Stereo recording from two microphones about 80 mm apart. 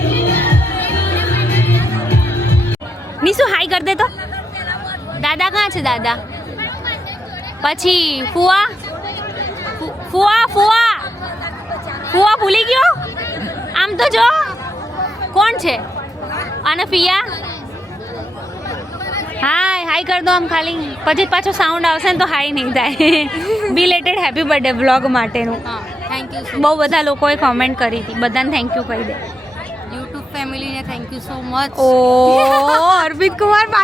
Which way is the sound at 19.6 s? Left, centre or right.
Centre.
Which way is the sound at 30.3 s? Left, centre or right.
Centre.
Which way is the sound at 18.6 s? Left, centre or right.
Left.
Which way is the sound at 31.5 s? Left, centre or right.
Centre.